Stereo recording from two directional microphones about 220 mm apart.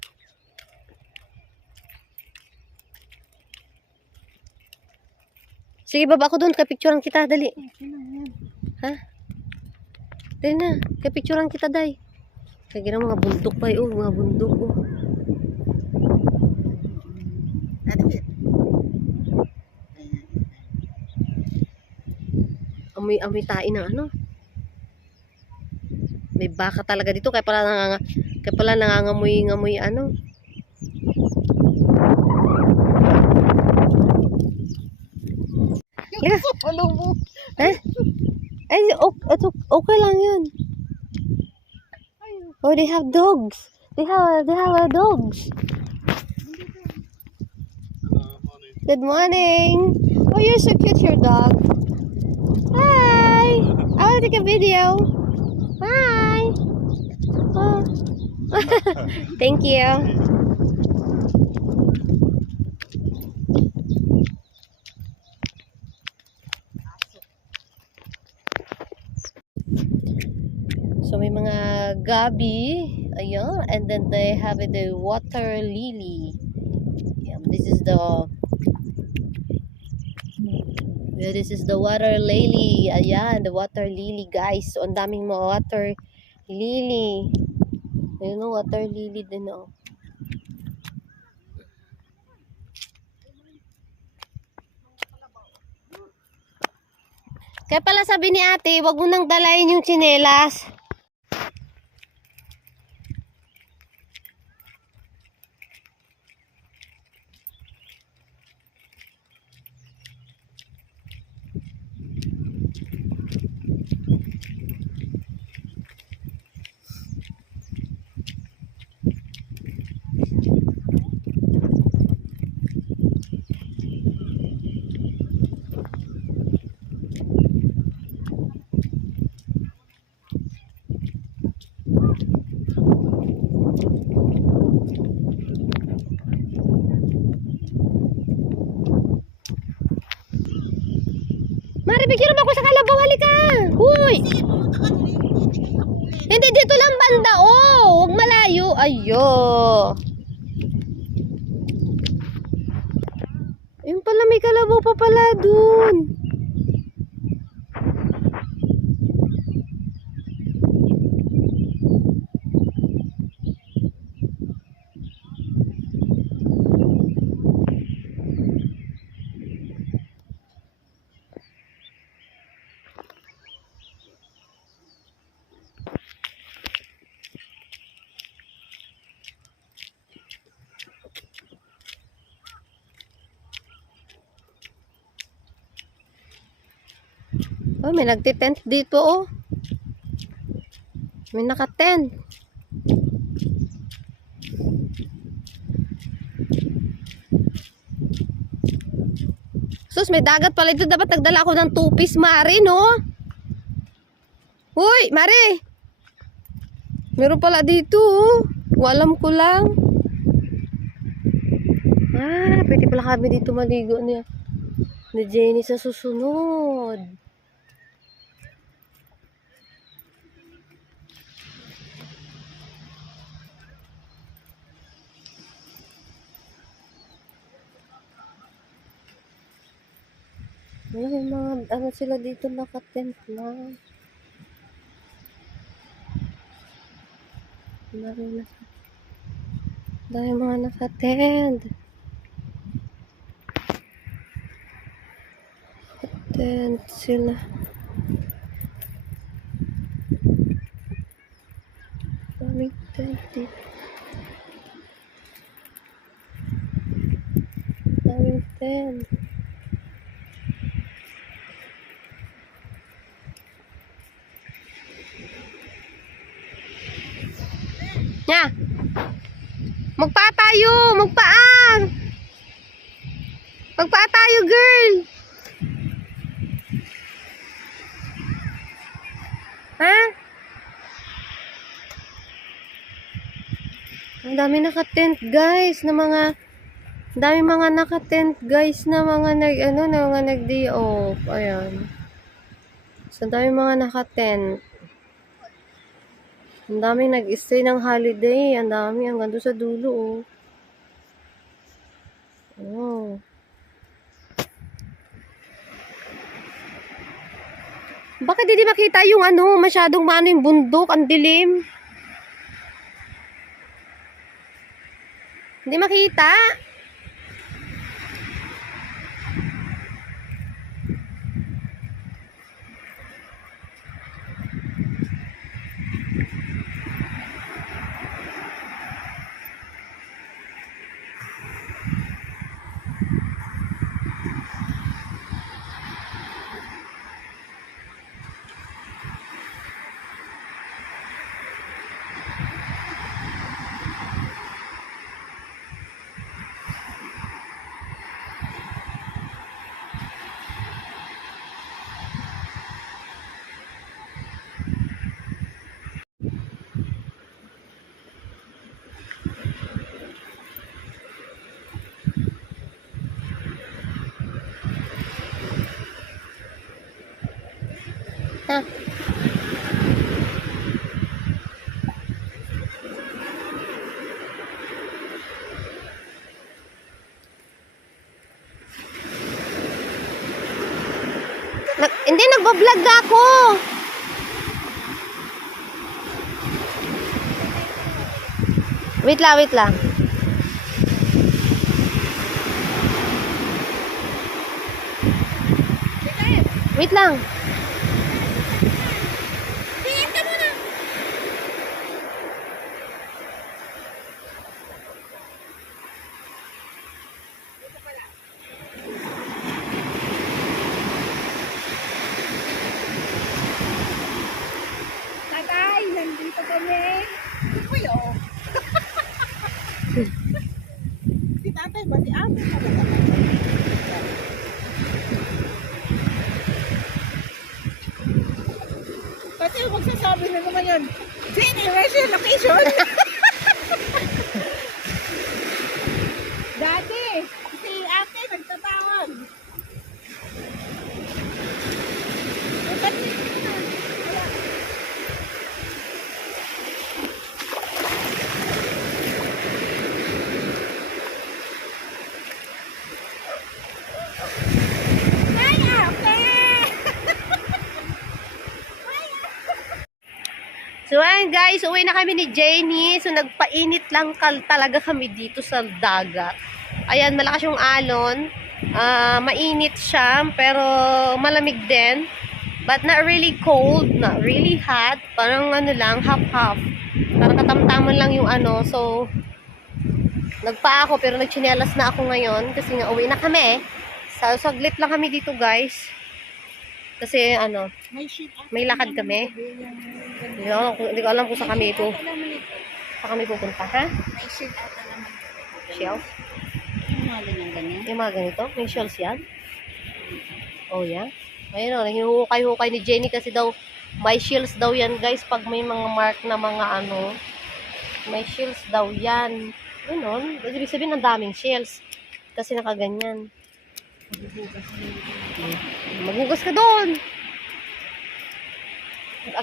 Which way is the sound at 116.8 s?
15° right (ahead or behind).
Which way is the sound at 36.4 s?
15° left (ahead or behind).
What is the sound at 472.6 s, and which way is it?
Speech, 5° right (ahead or behind).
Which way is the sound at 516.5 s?
15° right (ahead or behind).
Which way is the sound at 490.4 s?
10° right (ahead or behind).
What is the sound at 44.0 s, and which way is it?
Speech, 10° left (ahead or behind).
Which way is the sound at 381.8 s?
Centre (ahead or behind).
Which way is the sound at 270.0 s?
10° right (ahead or behind).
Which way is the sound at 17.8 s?
50° left (ahead or behind).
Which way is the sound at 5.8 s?
5° right (ahead or behind).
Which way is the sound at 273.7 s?
15° right (ahead or behind).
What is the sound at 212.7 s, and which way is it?
Speech, 15° right (ahead or behind).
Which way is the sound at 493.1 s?
5° right (ahead or behind).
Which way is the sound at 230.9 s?
10° right (ahead or behind).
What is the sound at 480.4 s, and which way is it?
Speech, 10° right (ahead or behind).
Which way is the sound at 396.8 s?
5° right (ahead or behind).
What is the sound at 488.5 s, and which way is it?
Speech, 5° right (ahead or behind).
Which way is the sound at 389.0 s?
Centre (ahead or behind).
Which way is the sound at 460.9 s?
5° right (ahead or behind).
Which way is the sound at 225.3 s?
30° right (ahead or behind).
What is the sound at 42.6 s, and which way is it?
Speech, 15° right (ahead or behind).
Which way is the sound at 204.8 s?
20° right (ahead or behind).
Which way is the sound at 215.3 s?
10° right (ahead or behind).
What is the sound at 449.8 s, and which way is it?
Vehicle, 50° right (ahead or behind).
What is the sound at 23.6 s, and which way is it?
Speech, 5° left (ahead or behind).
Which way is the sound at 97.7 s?
50° right (ahead or behind).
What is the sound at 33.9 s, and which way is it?
Clip-clop, 35° right (ahead or behind).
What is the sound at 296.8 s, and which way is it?
Speech, 10° right (ahead or behind).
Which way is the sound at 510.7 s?
5° right (ahead or behind).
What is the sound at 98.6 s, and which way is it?
Speech, 15° right (ahead or behind).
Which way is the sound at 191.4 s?
20° right (ahead or behind).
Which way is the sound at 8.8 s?
5° right (ahead or behind).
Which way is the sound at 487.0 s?
Centre (ahead or behind).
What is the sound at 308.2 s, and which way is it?
Speech, 15° right (ahead or behind).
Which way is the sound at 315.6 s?
15° right (ahead or behind).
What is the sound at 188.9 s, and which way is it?
Speech, 20° right (ahead or behind).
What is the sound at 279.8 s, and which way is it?
Speech, 10° right (ahead or behind).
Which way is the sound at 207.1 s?
25° right (ahead or behind).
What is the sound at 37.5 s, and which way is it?
Speech, 10° right (ahead or behind).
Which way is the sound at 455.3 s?
50° left (ahead or behind).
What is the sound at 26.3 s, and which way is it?
Speech, 5° left (ahead or behind).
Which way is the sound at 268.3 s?
5° right (ahead or behind).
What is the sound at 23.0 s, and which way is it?
Speech, 5° left (ahead or behind).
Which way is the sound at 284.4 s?
15° right (ahead or behind).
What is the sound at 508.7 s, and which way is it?
Speech, 5° right (ahead or behind).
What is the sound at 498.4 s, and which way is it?
Speech, centre (ahead or behind).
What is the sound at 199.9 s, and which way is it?
Speech, 20° right (ahead or behind).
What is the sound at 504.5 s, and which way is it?
Speech, centre (ahead or behind).